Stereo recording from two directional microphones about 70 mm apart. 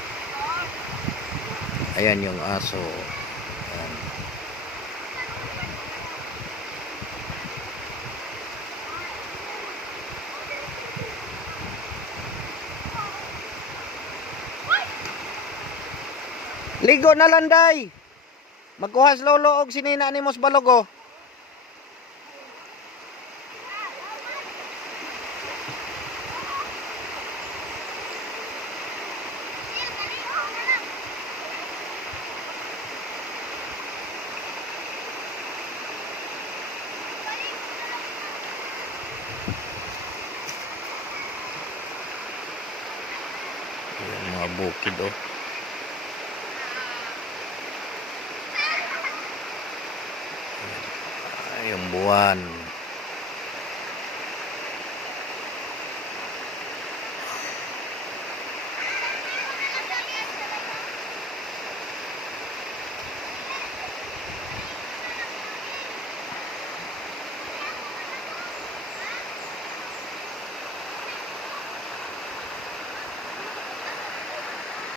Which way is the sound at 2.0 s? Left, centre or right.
Left.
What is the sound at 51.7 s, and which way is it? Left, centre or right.
Speech, left.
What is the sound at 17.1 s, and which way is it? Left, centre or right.
Speech, left.